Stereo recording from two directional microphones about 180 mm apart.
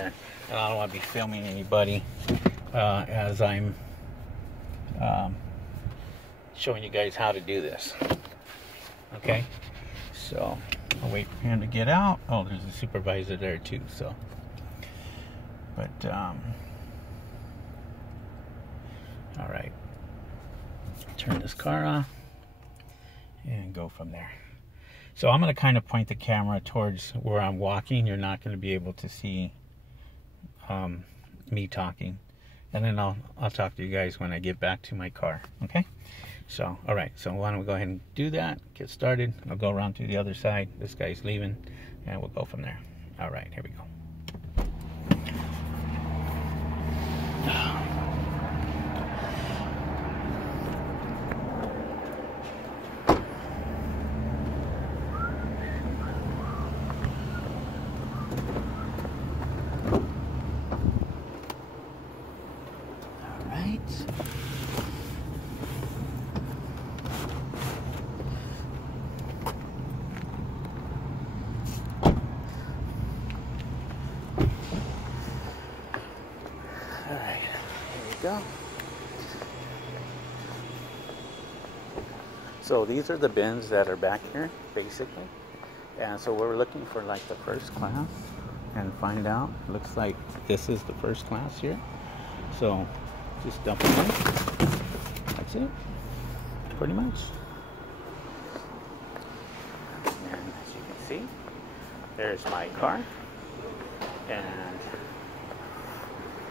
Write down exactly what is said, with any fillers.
And I don't want to be filming anybody uh, as I'm um, showing you guys how to do this. Okay, so I'll wait for him to get out. Oh, there's a supervisor there too. So, but um, all right, turn this car off and go from there. So I'm going to kind of point the camera towards where I'm walking. You're not going to be able to see um, me talking. And then I'll, I'll talk to you guys when I get back to my car. Okay? So, all right. So why don't we go ahead and do that. Get started. I'll go around to the other side. This guy's leaving. And we'll go from there. All right. Here we go. Go. So these are the bins that are back here, basically, and so we're looking for like the first class and find out. Looks like this is the first class here, so just dump it in. That's it, pretty much. And as you can see, there's my car, and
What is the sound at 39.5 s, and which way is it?
Speech, 15° left (ahead or behind).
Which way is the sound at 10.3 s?
Centre (ahead or behind).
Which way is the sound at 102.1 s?
10° left (ahead or behind).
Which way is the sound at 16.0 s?
20° left (ahead or behind).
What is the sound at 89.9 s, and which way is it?
Speech, 35° left (ahead or behind).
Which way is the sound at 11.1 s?
30° left (ahead or behind).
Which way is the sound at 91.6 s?
40° left (ahead or behind).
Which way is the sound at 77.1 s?
20° left (ahead or behind).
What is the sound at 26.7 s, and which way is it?
Speech, 5° left (ahead or behind).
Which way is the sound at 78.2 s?
20° left (ahead or behind).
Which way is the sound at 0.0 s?
Centre (ahead or behind).